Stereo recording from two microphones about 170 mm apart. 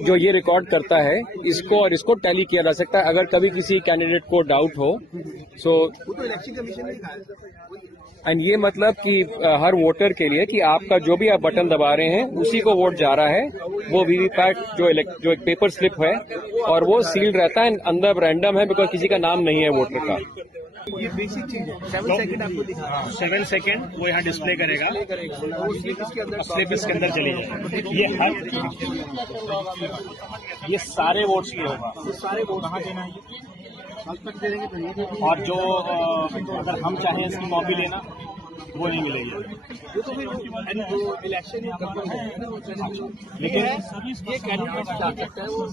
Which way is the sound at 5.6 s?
20° left (ahead or behind).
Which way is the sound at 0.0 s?
25° left (ahead or behind).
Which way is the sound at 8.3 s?
20° left (ahead or behind).